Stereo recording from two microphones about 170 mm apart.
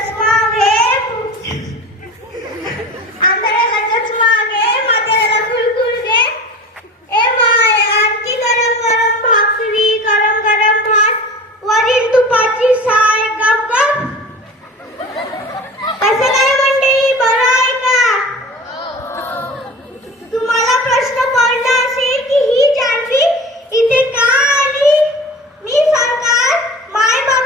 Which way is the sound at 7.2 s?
30° left (ahead or behind).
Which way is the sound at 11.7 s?
Centre (ahead or behind).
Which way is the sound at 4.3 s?
35° left (ahead or behind).